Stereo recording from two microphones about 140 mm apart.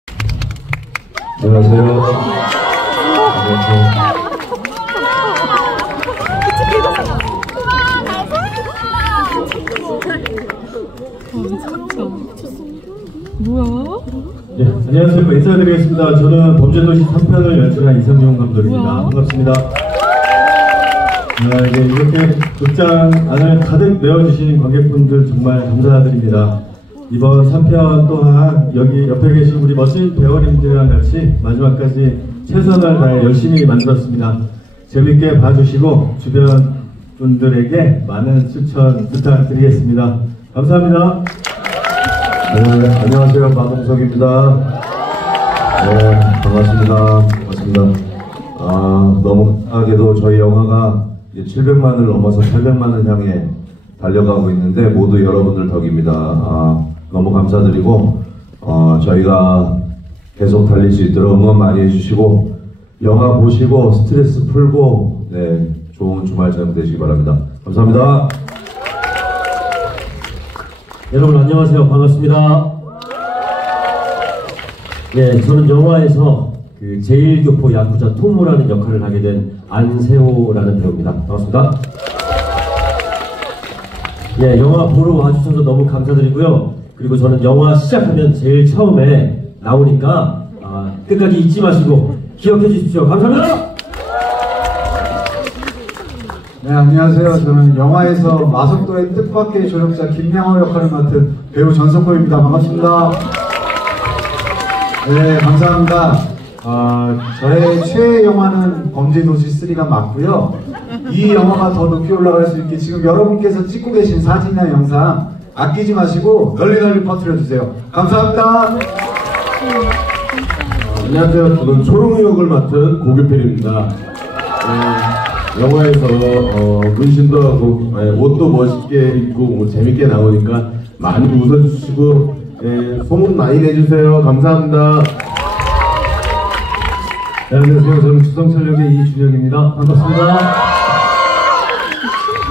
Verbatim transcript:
안녕하세요. 안녕하세요. 뭐야? 네, 안녕하세요. 인사드리겠습니다. 저는 범죄도시 삼 편을 연출한 이성용 감독입니다. 뭐야? 반갑습니다. 아, 이제 이렇게 극장 안을 가득 메워주신 관객분들 정말 감사드립니다. 이번 삼 편 또한 여기 옆에 계신 우리 멋진 배우님들이랑 같이 마지막까지 최선을 다해 열심히 만들었습니다. 재밌게 봐주시고 주변 분들에게 많은 추천 부탁드리겠습니다. 감사합니다. 네, 안녕하세요. 마동석입니다. 네, 반갑습니다. 반갑습니다. 아, 너무하게도 저희 영화가 칠백만을 넘어서 팔백만을 향해 달려가고 있는데 모두 여러분들 덕입니다. 아, 너무 감사드리고 어, 저희가 계속 달릴 수 있도록 응원 많이 해주시고 영화 보시고 스트레스 풀고 네, 좋은 주말 저녁 되시기 바랍니다. 감사합니다. 여러분 안녕하세요. 반갑습니다. 네, 저는 영화에서 그 제일 교포 야쿠자 토모라는 역할을 하게 된 안세호라는 배우입니다. 반갑습니다. 예, 영화 보러 와주셔서 너무 감사드리고요. 그리고 저는 영화 시작하면 제일 처음에 나오니까 아, 끝까지 잊지 마시고 기억해 주십시오. 감사합니다. 네, 안녕하세요. 저는 영화에서 마석도의 뜻밖의 조력자 김명호 역할을 맡은 배우 전석호입니다. 반갑습니다. 네, 감사합니다. 어, 저의 최애 영화는 범죄도시 삼가 맞고요. 이 영화가 더 높이 올라갈 수 있게 지금 여러분께서 찍고 계신 사진이나 영상 아끼지 마시고 널리 널리 퍼뜨려주세요. 감사합니다. 어, 안녕하세요. 저는 초롱이 역을 맡은 고규필입니다. 네, 영화에서 어, 문신도 하고 네, 옷도 멋있게 입고 뭐 재밌게 나오니까 많이 웃어주시고 네, 소문 많이 내주세요. 감사합니다. 네, 안녕하세요. 저는 주성철 역의 이준혁입니다. 반갑습니다.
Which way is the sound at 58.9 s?
30° left (ahead or behind).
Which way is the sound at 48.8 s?
30° left (ahead or behind).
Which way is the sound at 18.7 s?
10° left (ahead or behind).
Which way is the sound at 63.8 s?
30° left (ahead or behind).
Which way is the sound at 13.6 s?
5° left (ahead or behind).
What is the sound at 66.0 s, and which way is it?
Speech, 25° left (ahead or behind).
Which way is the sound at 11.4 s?
10° left (ahead or behind).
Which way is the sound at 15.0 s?
30° left (ahead or behind).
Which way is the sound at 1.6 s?
30° left (ahead or behind).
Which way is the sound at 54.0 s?
30° left (ahead or behind).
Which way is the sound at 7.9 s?
10° left (ahead or behind).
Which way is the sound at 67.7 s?
35° left (ahead or behind).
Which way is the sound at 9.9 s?
15° left (ahead or behind).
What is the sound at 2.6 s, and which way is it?
Crowd, 30° left (ahead or behind).